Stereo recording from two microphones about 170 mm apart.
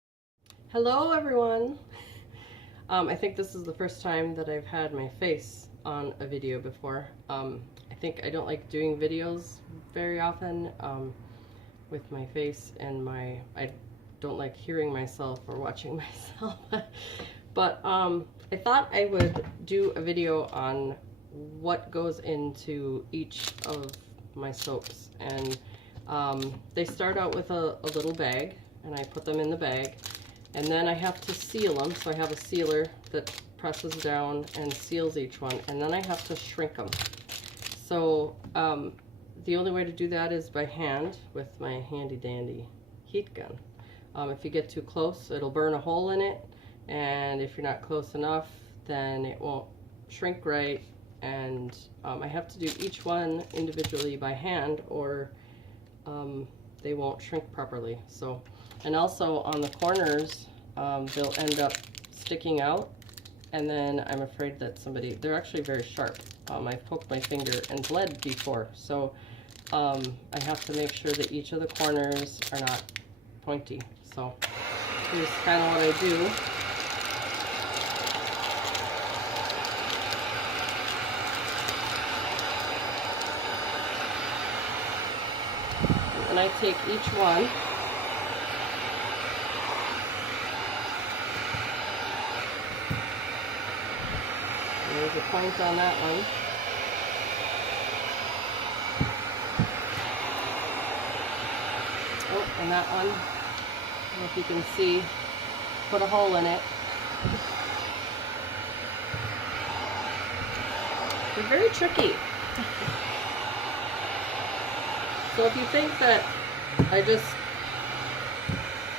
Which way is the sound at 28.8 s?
30° right (ahead or behind).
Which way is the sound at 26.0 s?
25° right (ahead or behind).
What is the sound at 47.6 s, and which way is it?
Speech, 25° right (ahead or behind).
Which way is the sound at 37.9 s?
30° right (ahead or behind).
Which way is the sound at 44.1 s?
30° right (ahead or behind).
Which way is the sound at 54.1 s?
30° right (ahead or behind).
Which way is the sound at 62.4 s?
30° right (ahead or behind).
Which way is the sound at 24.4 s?
25° right (ahead or behind).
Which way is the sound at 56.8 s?
25° right (ahead or behind).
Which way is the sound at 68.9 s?
35° right (ahead or behind).